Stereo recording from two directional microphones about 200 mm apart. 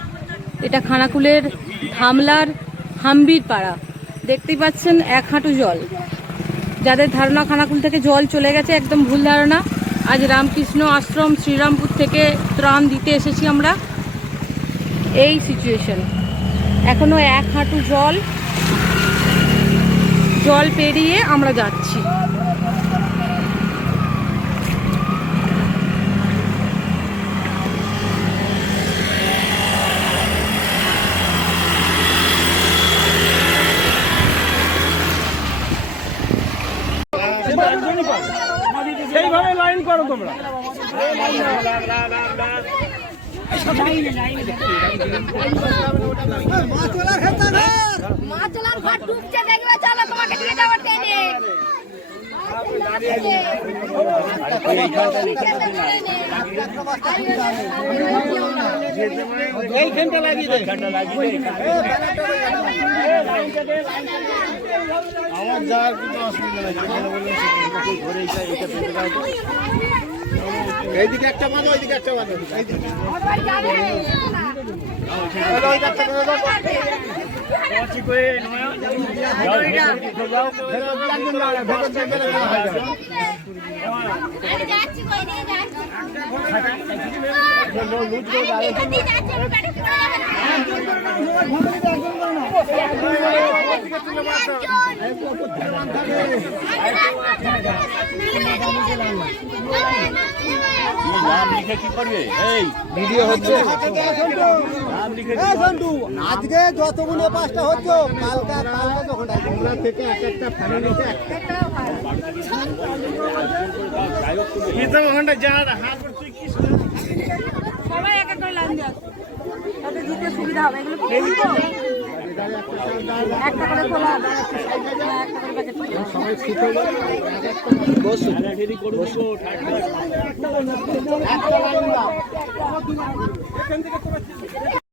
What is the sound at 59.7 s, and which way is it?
Speech, 35° left (ahead or behind).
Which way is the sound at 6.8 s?
10° right (ahead or behind).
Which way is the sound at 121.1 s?
35° right (ahead or behind).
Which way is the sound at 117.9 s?
35° right (ahead or behind).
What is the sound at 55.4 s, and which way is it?
Speech, 15° left (ahead or behind).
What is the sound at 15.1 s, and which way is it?
Speech, 10° right (ahead or behind).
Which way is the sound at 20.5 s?
5° right (ahead or behind).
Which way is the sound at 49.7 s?
10° left (ahead or behind).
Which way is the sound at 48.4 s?
20° left (ahead or behind).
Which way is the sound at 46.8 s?
45° right (ahead or behind).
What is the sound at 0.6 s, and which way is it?
Speech, 10° right (ahead or behind).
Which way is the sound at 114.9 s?
50° right (ahead or behind).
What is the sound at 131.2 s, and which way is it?
Speech, 35° left (ahead or behind).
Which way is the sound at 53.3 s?
15° left (ahead or behind).